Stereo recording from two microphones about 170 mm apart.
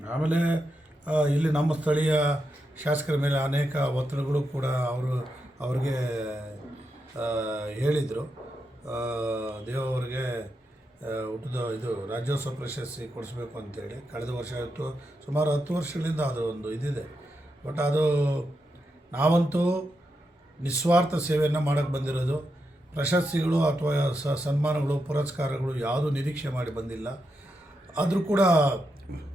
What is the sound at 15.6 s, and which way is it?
Speech, 10° right (ahead or behind).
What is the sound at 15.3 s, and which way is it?
A man's voice, 20° right (ahead or behind).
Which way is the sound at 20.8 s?
10° right (ahead or behind).